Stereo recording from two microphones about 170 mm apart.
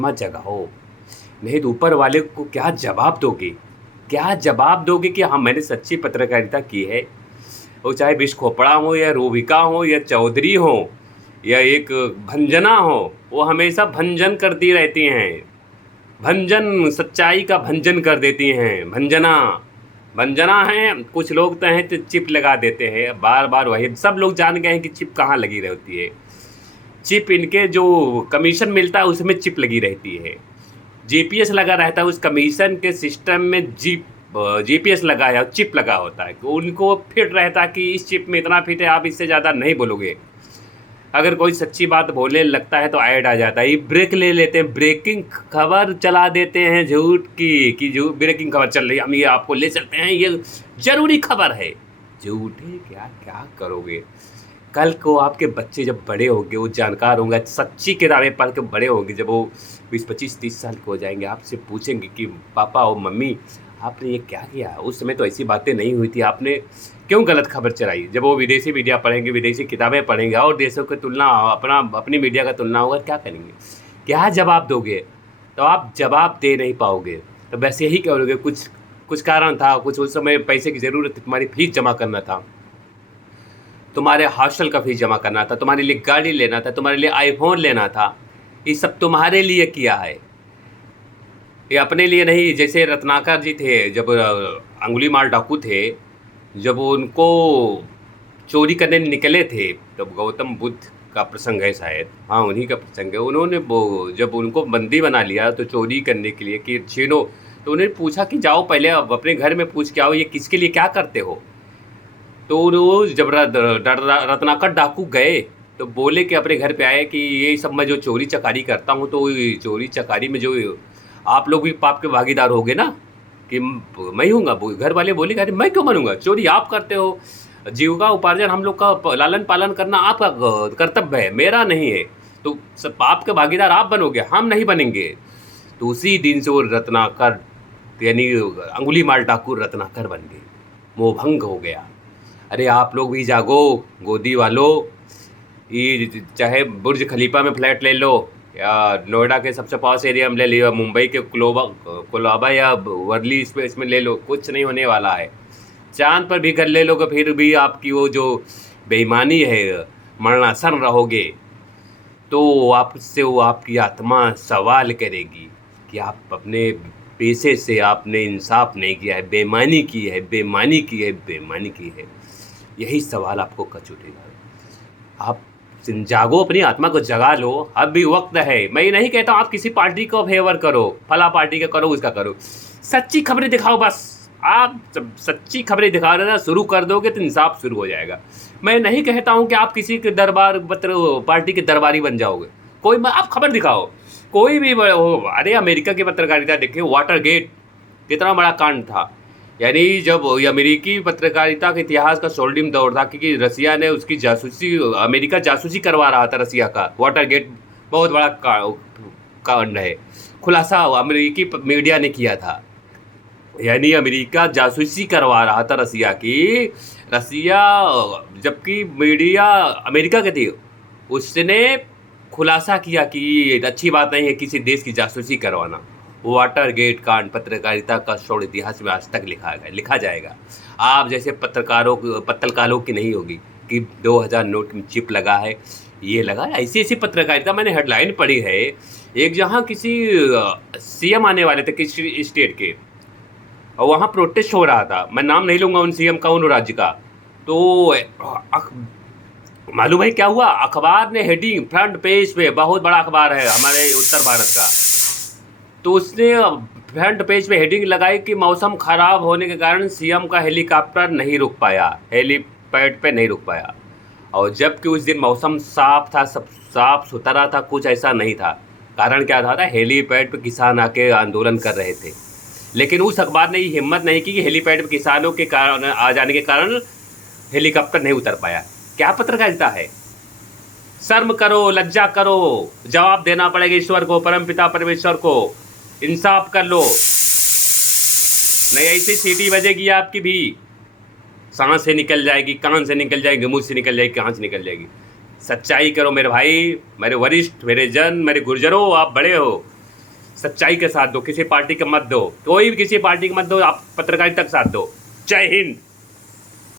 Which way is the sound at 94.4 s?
5° right (ahead or behind).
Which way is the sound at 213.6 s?
10° right (ahead or behind).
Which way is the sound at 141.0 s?
10° right (ahead or behind).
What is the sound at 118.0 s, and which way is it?
Speech, 10° right (ahead or behind).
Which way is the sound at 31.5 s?
5° right (ahead or behind).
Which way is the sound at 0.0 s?
10° right (ahead or behind).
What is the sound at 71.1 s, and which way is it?
Speech, 10° right (ahead or behind).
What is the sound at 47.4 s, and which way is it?
Speech, 10° right (ahead or behind).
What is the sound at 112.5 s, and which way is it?
A man's voice, 10° right (ahead or behind).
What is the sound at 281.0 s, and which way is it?
Speech, 10° right (ahead or behind).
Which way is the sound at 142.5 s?
10° right (ahead or behind).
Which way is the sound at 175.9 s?
10° right (ahead or behind).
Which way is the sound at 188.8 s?
5° right (ahead or behind).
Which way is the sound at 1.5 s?
10° right (ahead or behind).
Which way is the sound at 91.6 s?
10° right (ahead or behind).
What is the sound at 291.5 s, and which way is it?
Speech, 10° right (ahead or behind).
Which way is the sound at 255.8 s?
10° right (ahead or behind).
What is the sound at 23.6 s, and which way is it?
Speech, 10° right (ahead or behind).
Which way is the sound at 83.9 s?
10° right (ahead or behind).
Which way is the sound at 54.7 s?
10° right (ahead or behind).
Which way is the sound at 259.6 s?
10° right (ahead or behind).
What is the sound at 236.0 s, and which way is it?
Speech, 5° right (ahead or behind).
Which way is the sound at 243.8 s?
5° right (ahead or behind).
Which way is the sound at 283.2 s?
5° right (ahead or behind).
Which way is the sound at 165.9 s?
10° right (ahead or behind).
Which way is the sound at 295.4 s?
10° right (ahead or behind).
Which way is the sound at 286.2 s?
10° right (ahead or behind).